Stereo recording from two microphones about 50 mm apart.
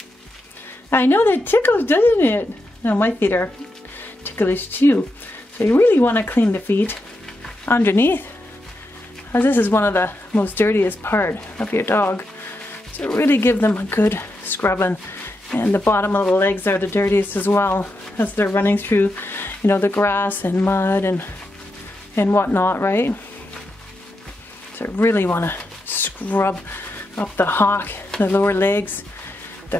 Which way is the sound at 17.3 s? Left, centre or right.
Left.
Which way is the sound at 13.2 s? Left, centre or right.
Left.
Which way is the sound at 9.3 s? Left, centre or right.
Left.